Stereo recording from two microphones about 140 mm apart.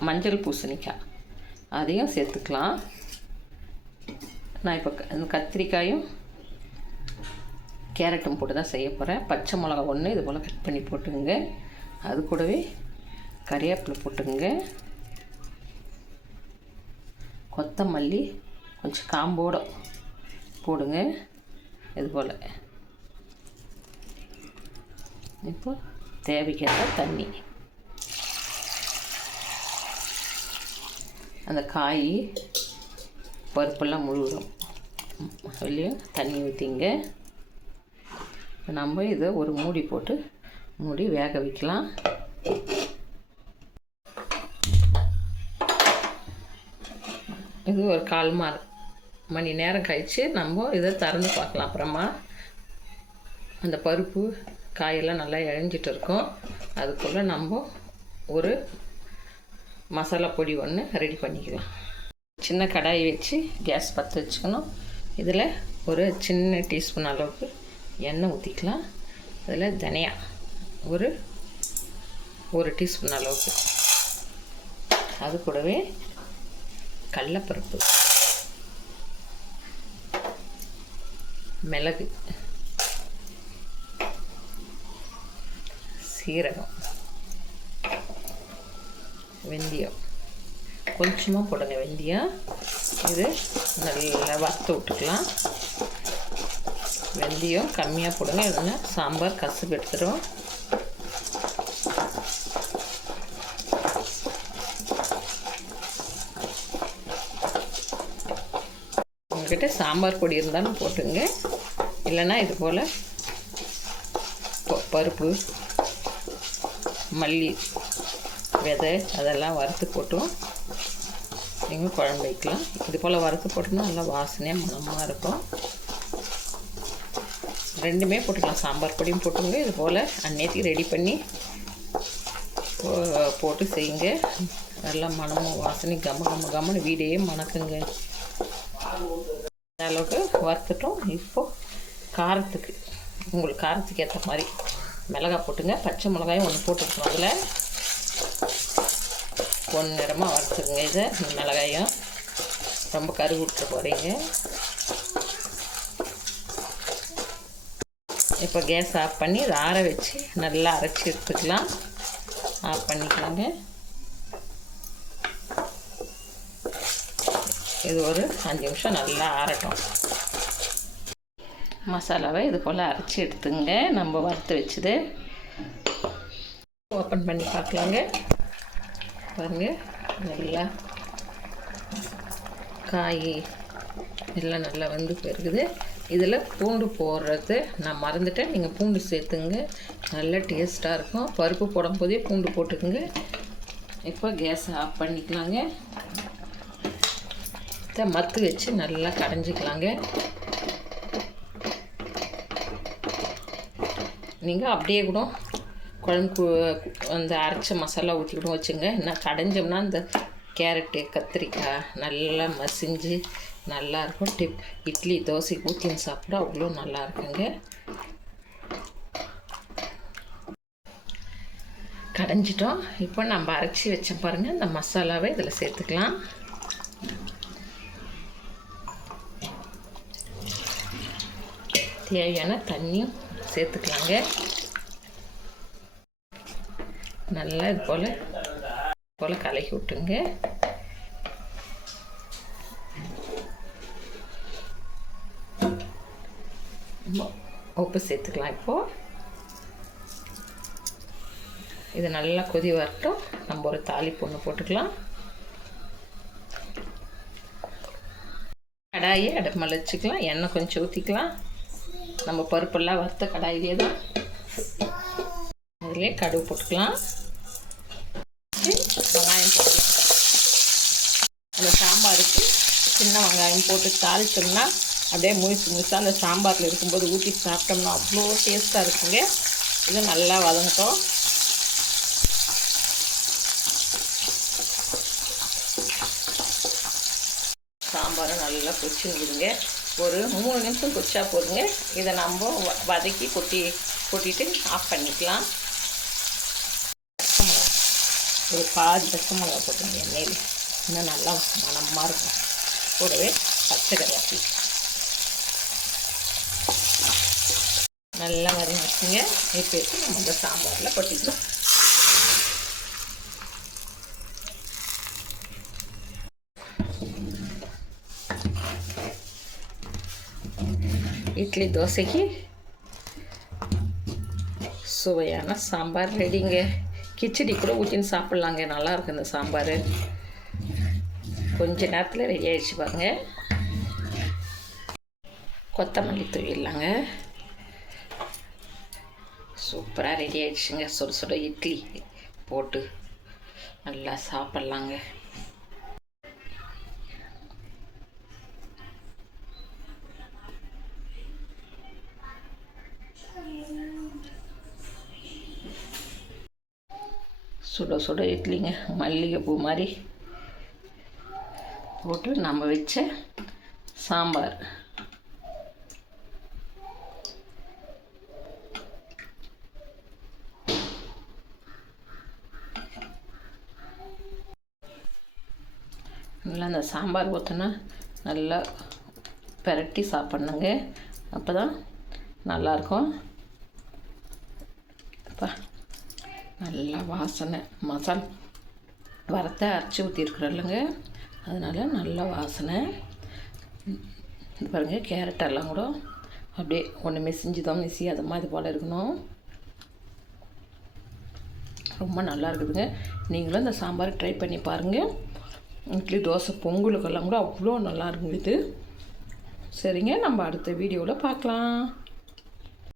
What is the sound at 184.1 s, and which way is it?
Speech, centre (ahead or behind).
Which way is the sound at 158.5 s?
5° left (ahead or behind).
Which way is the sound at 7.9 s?
10° right (ahead or behind).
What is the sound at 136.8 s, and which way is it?
Speech, centre (ahead or behind).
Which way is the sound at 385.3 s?
Centre (ahead or behind).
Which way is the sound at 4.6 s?
10° right (ahead or behind).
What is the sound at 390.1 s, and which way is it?
Speech, 5° right (ahead or behind).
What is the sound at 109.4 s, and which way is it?
Speech, centre (ahead or behind).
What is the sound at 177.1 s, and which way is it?
Speech, 5° right (ahead or behind).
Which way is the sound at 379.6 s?
5° right (ahead or behind).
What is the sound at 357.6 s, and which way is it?
Speech, centre (ahead or behind).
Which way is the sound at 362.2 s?
15° right (ahead or behind).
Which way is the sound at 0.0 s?
10° right (ahead or behind).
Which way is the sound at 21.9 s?
5° right (ahead or behind).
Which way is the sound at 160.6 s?
Centre (ahead or behind).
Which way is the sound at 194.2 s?
5° left (ahead or behind).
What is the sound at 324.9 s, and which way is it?
Speech, centre (ahead or behind).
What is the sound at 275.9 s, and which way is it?
Speech, 5° right (ahead or behind).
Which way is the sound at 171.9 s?
Centre (ahead or behind).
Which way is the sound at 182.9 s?
5° right (ahead or behind).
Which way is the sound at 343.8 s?
Centre (ahead or behind).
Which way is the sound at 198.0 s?
5° right (ahead or behind).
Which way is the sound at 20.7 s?
15° right (ahead or behind).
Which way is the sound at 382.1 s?
Centre (ahead or behind).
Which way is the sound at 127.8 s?
Centre (ahead or behind).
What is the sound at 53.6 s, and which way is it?
Speech, 5° right (ahead or behind).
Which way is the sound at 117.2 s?
Centre (ahead or behind).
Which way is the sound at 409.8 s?
Centre (ahead or behind).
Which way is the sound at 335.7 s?
Centre (ahead or behind).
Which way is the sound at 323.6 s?
20° right (ahead or behind).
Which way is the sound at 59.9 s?
10° right (ahead or behind).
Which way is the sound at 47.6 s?
5° right (ahead or behind).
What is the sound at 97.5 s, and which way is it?
Speech, centre (ahead or behind).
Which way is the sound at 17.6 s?
20° right (ahead or behind).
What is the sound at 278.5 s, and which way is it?
Speech, 5° right (ahead or behind).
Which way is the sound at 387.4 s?
5° right (ahead or behind).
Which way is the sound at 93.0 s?
40° right (ahead or behind).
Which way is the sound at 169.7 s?
20° right (ahead or behind).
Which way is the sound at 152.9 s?
Centre (ahead or behind).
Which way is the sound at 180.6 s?
Centre (ahead or behind).